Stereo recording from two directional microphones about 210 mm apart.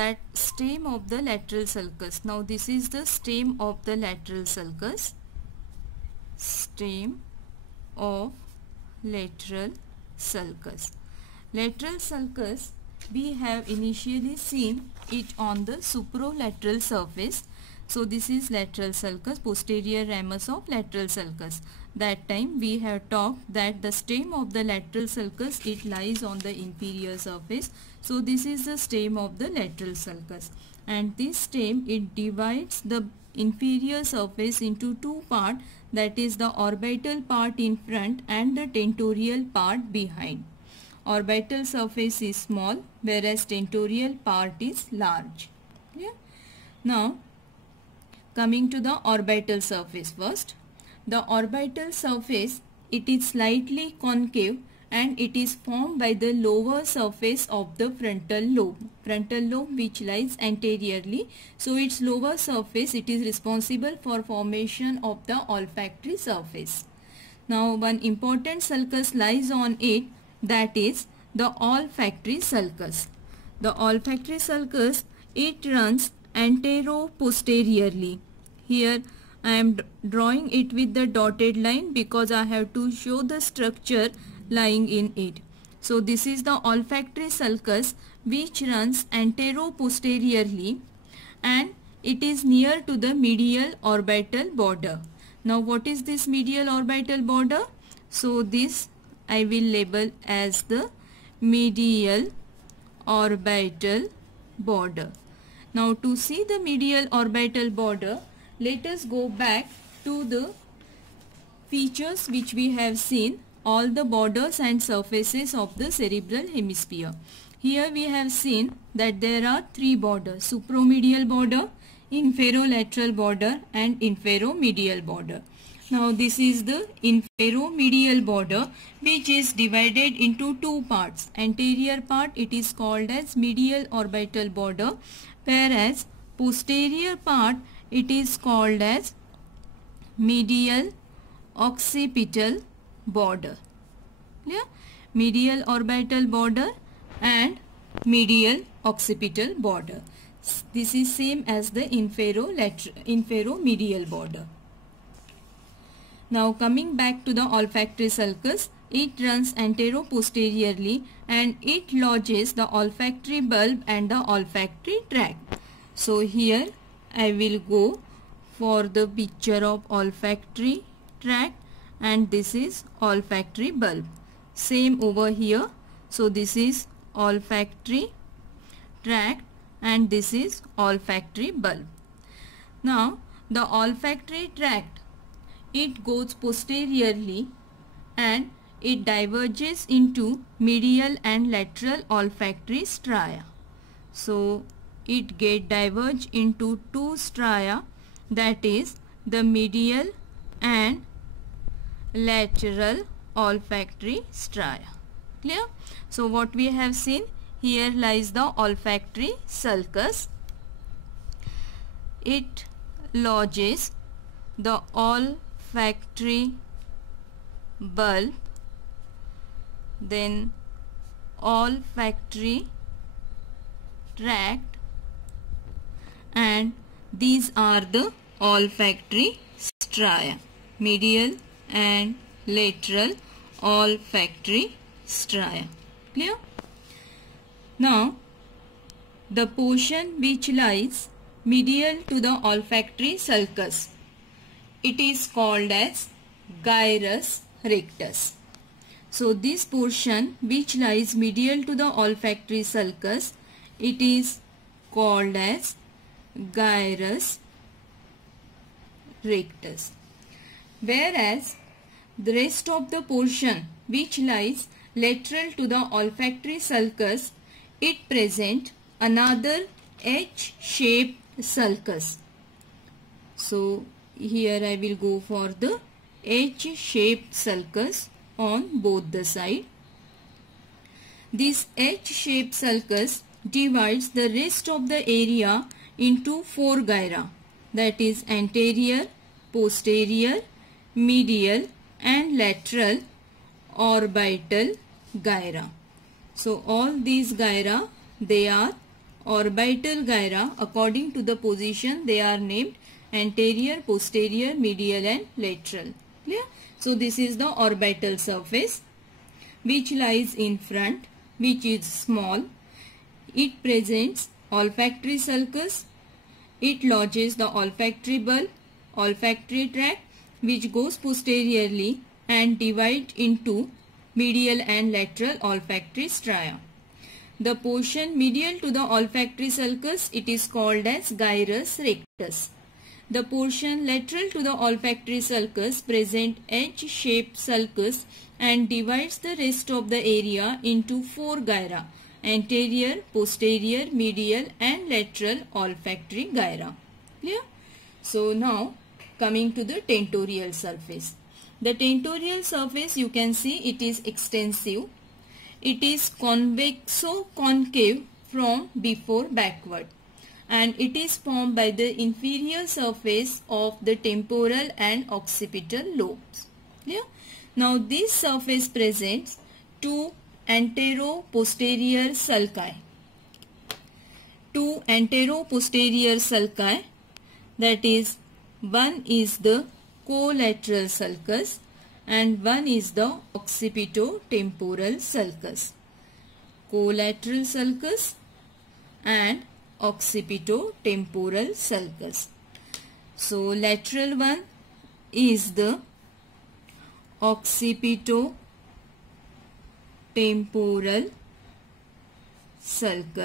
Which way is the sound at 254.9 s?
55° right (ahead or behind).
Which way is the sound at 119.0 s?
55° right (ahead or behind).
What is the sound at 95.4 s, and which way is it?
Speech, 50° right (ahead or behind).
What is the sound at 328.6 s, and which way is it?
A woman's voice, 40° right (ahead or behind).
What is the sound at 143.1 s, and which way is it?
Speech, 55° right (ahead or behind).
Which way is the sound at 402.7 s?
35° right (ahead or behind).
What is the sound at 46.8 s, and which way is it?
Speech, 45° right (ahead or behind).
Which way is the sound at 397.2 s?
35° right (ahead or behind).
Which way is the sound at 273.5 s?
40° right (ahead or behind).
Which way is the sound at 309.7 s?
45° right (ahead or behind).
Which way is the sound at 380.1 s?
40° right (ahead or behind).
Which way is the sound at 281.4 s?
40° right (ahead or behind).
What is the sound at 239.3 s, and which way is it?
Speech, 50° right (ahead or behind).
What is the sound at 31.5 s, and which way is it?
Speech, 35° right (ahead or behind).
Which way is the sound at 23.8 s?
55° right (ahead or behind).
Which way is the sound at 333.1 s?
40° right (ahead or behind).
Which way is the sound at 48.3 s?
45° right (ahead or behind).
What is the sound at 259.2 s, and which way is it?
Speech, 40° right (ahead or behind).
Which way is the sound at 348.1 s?
40° right (ahead or behind).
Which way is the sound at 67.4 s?
50° right (ahead or behind).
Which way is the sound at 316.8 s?
45° right (ahead or behind).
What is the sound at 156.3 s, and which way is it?
Speech, 35° right (ahead or behind).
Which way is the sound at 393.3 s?
40° right (ahead or behind).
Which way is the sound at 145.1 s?
50° right (ahead or behind).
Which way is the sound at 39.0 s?
50° right (ahead or behind).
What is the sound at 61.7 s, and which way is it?
Speech, 50° right (ahead or behind).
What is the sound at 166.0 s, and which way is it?
A woman's voice, 40° right (ahead or behind).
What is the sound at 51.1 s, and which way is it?
Speech, 55° right (ahead or behind).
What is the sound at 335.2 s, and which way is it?
A woman's voice, 25° right (ahead or behind).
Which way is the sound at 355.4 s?
40° right (ahead or behind).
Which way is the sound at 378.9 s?
35° right (ahead or behind).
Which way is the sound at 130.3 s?
45° right (ahead or behind).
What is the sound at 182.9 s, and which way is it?
A woman's voice, 55° right (ahead or behind).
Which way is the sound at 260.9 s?
45° right (ahead or behind).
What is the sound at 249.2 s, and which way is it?
Speech, 45° right (ahead or behind).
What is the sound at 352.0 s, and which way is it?
A woman's voice, 35° right (ahead or behind).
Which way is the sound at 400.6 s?
45° right (ahead or behind).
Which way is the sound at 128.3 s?
45° right (ahead or behind).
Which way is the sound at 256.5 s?
45° right (ahead or behind).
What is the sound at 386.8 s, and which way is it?
A woman's voice, 40° right (ahead or behind).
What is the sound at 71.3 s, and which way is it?
Speech, 55° right (ahead or behind).